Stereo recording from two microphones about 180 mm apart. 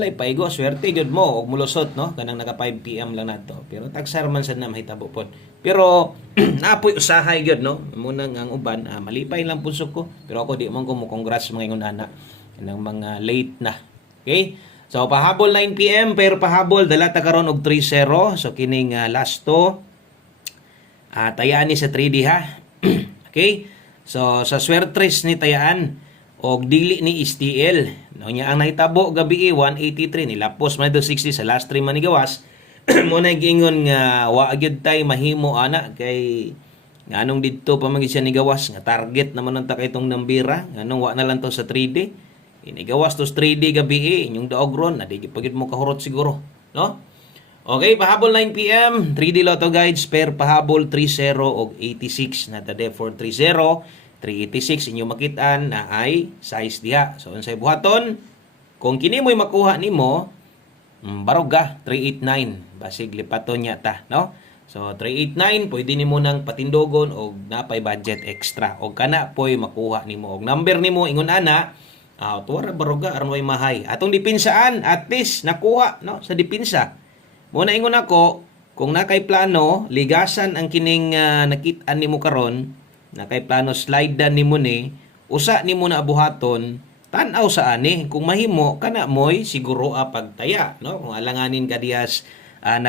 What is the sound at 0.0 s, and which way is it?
A man's voice, 30° left (ahead or behind).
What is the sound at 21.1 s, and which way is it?
Speech, 40° left (ahead or behind).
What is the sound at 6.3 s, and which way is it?
A man's voice, 50° left (ahead or behind).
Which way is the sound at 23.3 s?
40° left (ahead or behind).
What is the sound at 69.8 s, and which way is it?
Speech, 35° left (ahead or behind).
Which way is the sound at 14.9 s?
30° left (ahead or behind).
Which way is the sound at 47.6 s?
30° left (ahead or behind).